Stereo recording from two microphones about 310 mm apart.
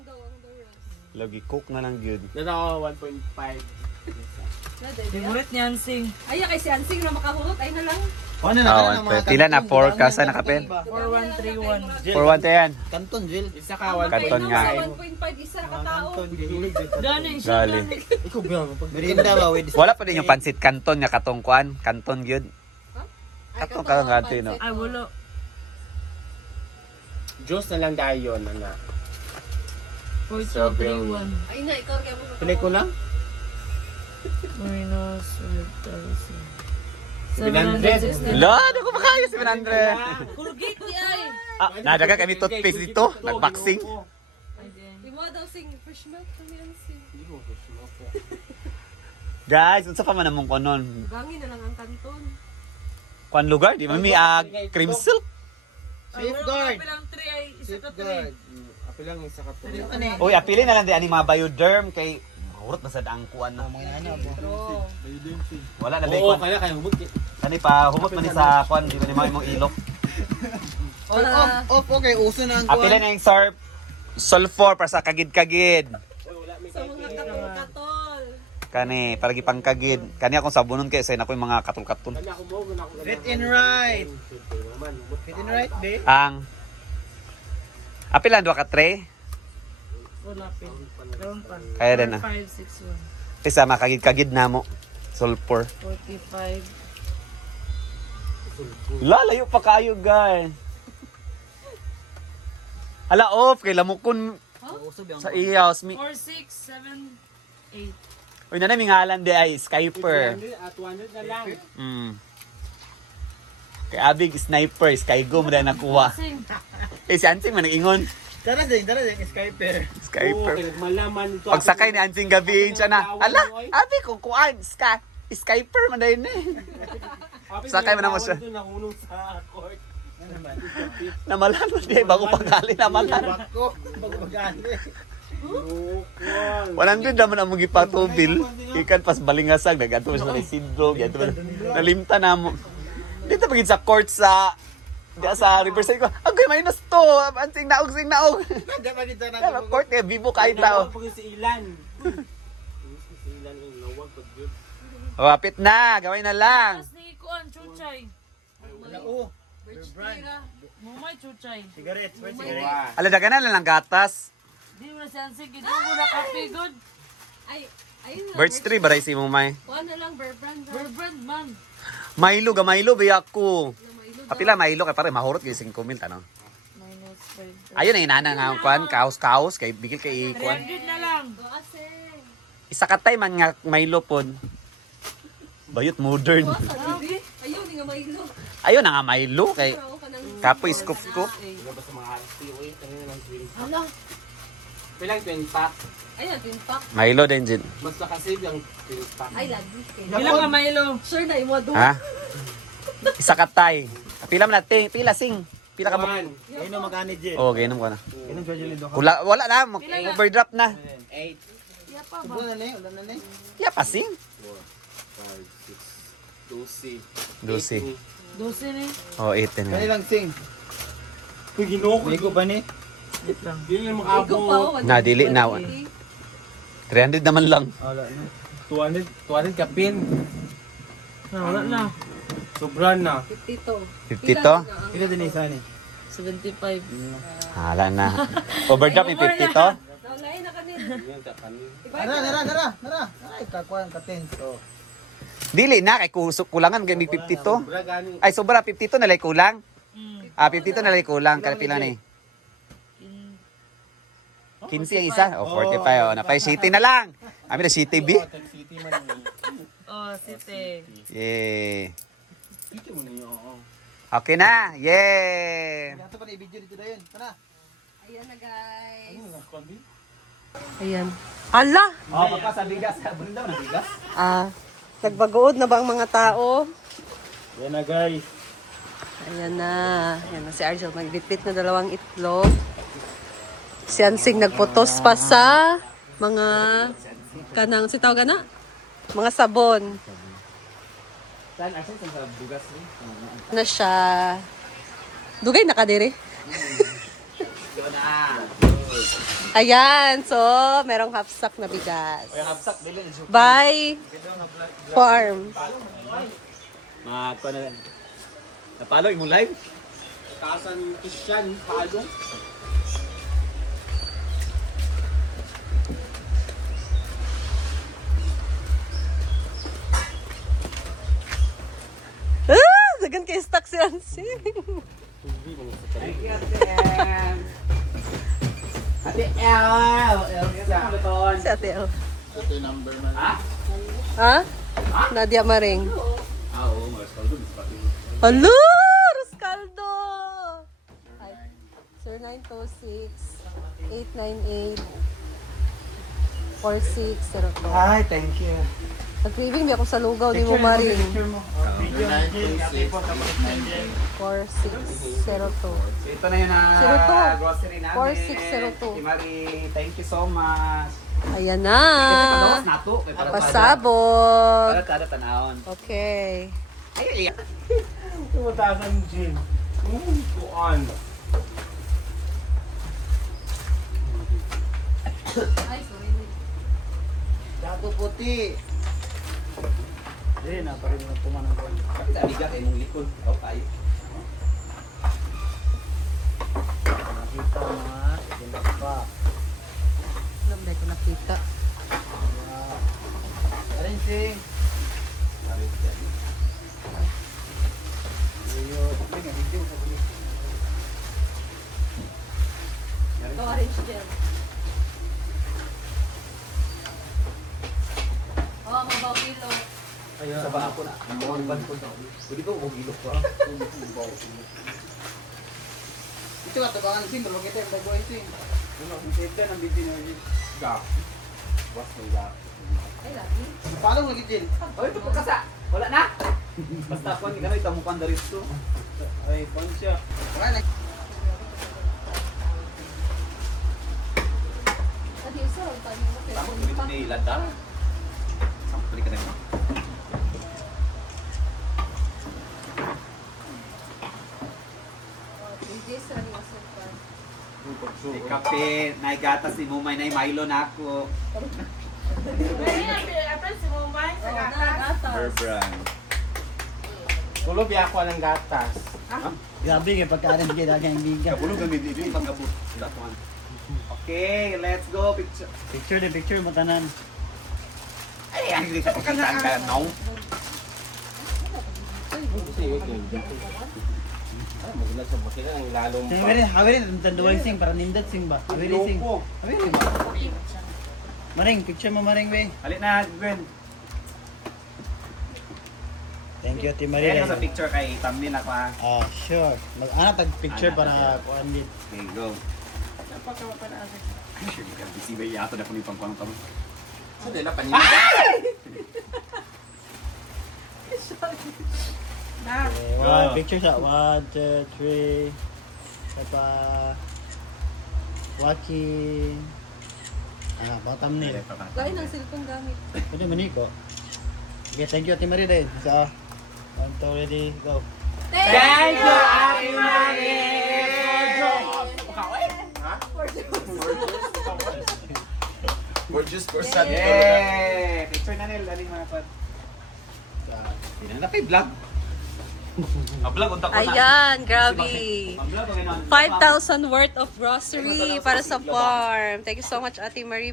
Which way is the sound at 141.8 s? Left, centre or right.
Centre.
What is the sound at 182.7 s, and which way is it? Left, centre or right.
Speech, centre.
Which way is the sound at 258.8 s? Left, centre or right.
Right.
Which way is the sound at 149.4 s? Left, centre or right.
Centre.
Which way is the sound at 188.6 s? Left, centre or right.
Centre.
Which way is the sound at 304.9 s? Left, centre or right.
Centre.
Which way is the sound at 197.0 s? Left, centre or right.
Centre.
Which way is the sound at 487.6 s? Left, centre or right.
Centre.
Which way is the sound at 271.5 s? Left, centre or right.
Centre.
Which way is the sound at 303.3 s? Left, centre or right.
Centre.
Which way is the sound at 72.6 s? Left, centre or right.
Centre.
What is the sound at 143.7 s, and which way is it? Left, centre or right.
A woman's voice, centre.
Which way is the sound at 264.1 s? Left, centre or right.
Centre.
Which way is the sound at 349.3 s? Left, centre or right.
Centre.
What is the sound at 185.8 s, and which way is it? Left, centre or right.
Speech, centre.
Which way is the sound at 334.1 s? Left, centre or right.
Centre.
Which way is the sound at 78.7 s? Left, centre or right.
Centre.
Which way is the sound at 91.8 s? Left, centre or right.
Centre.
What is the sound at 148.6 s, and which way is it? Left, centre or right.
Speech, right.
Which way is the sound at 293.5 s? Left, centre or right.
Centre.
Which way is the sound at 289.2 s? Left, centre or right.
Centre.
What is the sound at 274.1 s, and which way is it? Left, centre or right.
Speech, centre.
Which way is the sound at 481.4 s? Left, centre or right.
Left.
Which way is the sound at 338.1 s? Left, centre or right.
Centre.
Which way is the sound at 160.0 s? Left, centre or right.
Right.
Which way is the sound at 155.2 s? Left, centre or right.
Centre.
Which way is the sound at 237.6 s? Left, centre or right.
Centre.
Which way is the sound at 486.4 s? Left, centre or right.
Left.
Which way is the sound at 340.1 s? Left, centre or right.
Centre.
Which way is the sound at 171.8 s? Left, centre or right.
Centre.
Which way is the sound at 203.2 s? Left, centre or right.
Centre.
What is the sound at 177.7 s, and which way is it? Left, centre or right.
Speech, centre.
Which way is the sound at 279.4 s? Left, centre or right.
Centre.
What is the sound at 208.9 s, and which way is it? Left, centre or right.
Speech, centre.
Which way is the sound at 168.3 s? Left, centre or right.
Centre.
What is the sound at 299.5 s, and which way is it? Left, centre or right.
A woman's voice, centre.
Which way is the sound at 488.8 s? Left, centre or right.
Left.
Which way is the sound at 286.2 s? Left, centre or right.
Centre.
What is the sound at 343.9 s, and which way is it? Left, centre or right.
A woman's voice, centre.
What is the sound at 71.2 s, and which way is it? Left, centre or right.
A man's voice, right.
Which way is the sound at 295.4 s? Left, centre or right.
Centre.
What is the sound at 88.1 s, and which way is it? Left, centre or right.
Speech, centre.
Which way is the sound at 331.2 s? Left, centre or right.
Centre.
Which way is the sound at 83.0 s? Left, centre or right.
Right.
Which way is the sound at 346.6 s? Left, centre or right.
Centre.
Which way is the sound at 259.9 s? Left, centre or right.
Centre.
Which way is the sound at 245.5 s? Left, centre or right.
Centre.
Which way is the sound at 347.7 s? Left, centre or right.
Centre.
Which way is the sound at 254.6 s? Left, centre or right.
Centre.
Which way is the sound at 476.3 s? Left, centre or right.
Left.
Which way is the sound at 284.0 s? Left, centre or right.
Centre.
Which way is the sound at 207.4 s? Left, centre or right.
Centre.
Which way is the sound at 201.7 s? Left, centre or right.
Centre.